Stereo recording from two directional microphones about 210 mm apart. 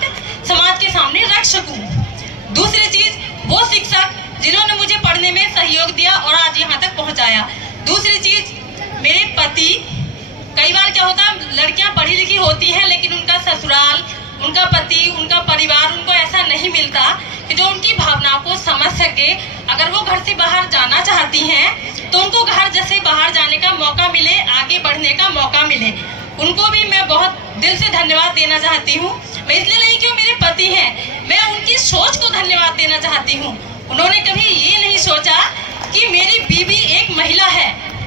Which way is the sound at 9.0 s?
55° left (ahead or behind).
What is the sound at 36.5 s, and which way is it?
A woman's voice, 55° left (ahead or behind).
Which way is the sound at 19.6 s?
55° left (ahead or behind).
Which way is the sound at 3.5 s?
55° left (ahead or behind).